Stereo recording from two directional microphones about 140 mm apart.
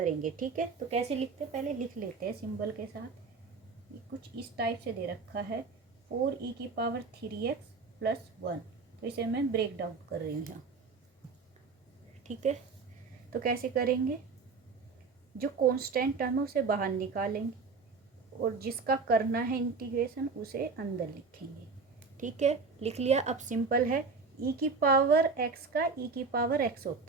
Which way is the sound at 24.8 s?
90° right.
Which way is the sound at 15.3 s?
90° right.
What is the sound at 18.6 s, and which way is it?
A woman's voice, 90° right.